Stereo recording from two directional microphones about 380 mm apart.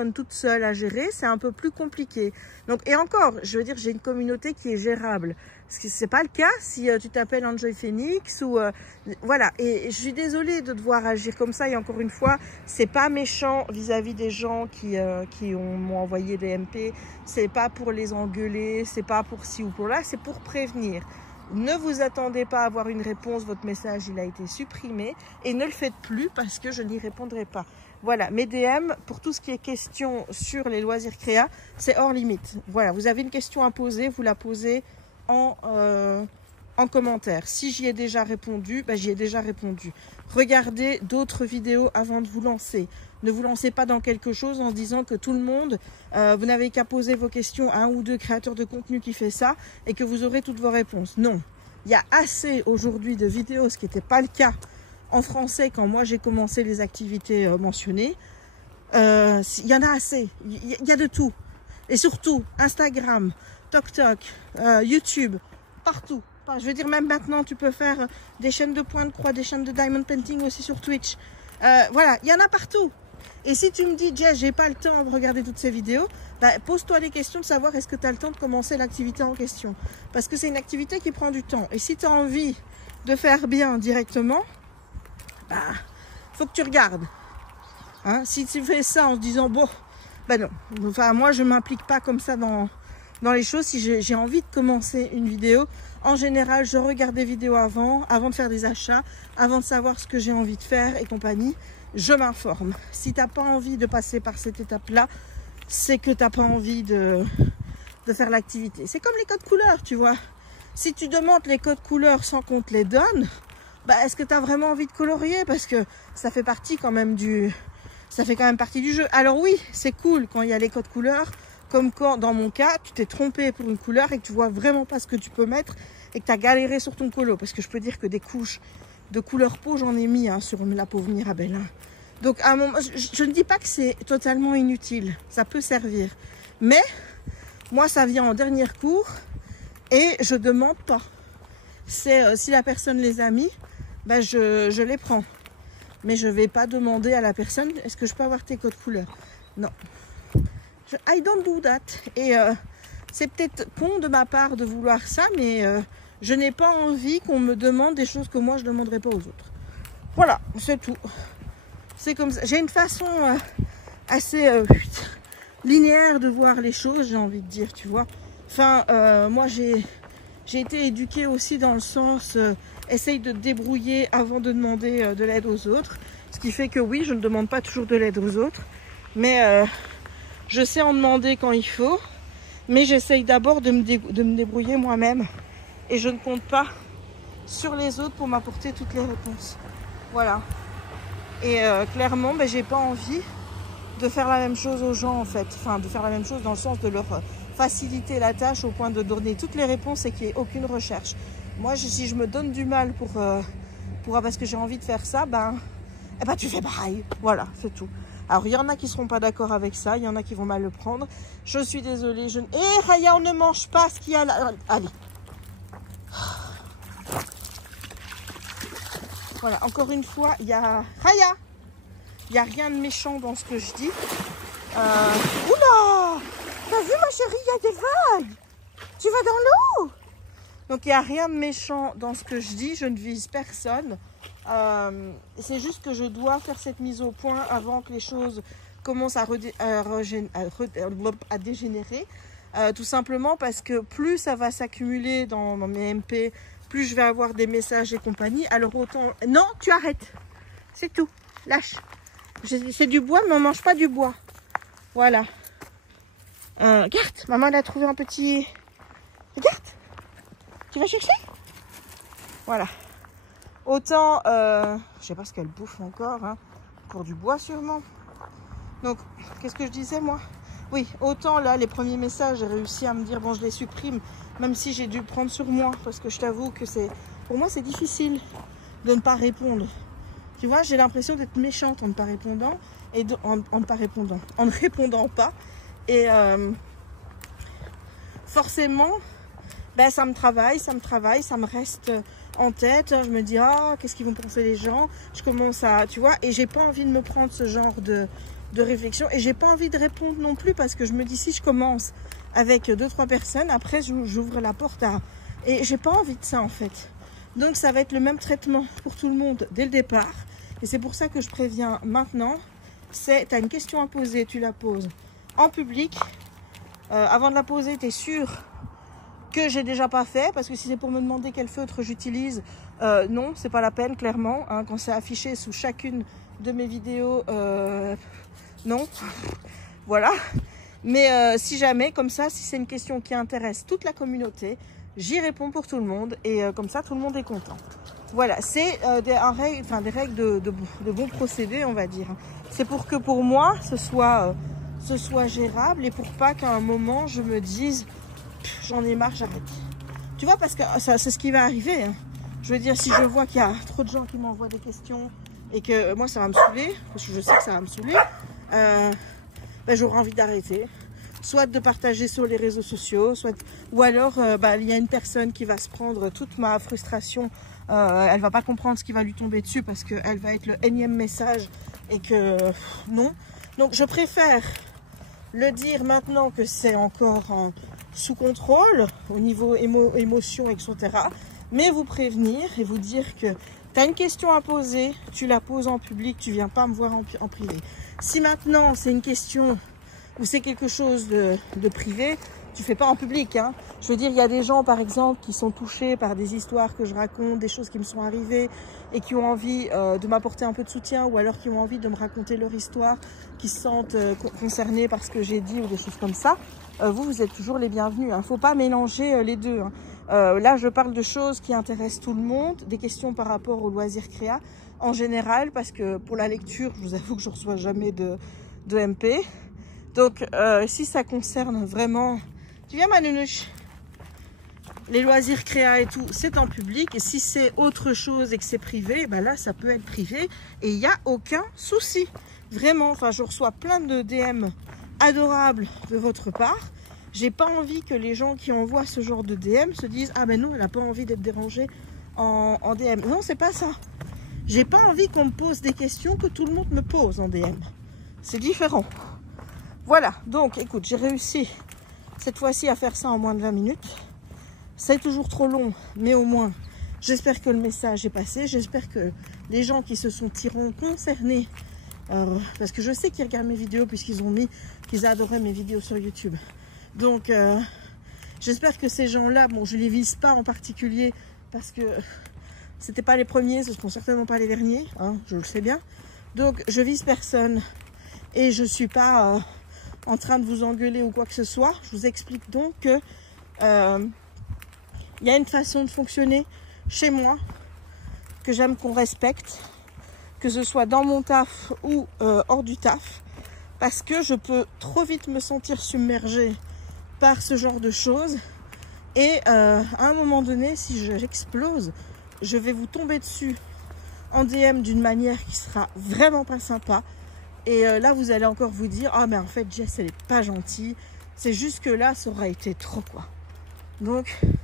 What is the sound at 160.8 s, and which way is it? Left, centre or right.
Speech, left.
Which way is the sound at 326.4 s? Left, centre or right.
Left.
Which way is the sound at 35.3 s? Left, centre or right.
Left.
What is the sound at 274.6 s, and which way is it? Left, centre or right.
Speech, left.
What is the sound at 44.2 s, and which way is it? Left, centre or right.
Speech, centre.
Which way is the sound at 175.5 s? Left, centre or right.
Centre.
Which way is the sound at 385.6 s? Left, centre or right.
Left.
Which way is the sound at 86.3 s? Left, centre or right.
Centre.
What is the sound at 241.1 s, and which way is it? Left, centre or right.
Speech, left.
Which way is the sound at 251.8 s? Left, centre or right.
Centre.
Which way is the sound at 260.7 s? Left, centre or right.
Centre.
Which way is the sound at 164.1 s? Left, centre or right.
Centre.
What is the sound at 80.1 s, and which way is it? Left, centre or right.
Speech, centre.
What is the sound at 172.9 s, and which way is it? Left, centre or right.
Speech, left.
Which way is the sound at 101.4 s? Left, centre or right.
Centre.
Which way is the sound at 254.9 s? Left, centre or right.
Centre.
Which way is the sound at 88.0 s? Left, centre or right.
Centre.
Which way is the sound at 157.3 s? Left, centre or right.
Left.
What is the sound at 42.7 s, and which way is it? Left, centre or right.
A woman's voice, left.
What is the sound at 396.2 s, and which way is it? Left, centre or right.
Speech, left.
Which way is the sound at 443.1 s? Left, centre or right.
Left.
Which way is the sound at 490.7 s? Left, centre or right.
Centre.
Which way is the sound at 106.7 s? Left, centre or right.
Left.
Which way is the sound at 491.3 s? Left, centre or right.
Centre.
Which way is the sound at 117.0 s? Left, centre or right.
Centre.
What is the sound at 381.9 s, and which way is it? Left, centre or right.
Speech, left.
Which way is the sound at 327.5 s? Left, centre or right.
Centre.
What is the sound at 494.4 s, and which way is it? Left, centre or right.
Speech, centre.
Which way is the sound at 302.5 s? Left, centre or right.
Left.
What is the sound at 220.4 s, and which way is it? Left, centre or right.
Speech, left.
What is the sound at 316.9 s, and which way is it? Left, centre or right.
Speech, left.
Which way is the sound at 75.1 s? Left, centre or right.
Left.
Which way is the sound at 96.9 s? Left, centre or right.
Left.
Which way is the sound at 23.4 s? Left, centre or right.
Centre.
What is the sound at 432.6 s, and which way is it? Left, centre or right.
Speech, left.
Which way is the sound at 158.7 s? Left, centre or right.
Left.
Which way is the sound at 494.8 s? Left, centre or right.
Left.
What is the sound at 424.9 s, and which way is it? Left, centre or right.
Speech, left.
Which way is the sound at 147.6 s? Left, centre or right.
Left.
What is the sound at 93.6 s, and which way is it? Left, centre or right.
Speech, centre.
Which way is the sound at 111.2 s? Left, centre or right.
Left.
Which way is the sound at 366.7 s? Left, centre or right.
Left.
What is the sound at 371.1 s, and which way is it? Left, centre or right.
Speech, left.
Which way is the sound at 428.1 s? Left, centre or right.
Left.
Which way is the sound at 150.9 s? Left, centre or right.
Left.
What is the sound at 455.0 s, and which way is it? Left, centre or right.
A woman's voice, left.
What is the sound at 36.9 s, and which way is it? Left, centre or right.
Speech, centre.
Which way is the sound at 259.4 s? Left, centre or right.
Centre.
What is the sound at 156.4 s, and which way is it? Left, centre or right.
Speech, centre.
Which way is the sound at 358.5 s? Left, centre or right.
Left.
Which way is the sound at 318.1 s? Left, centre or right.
Centre.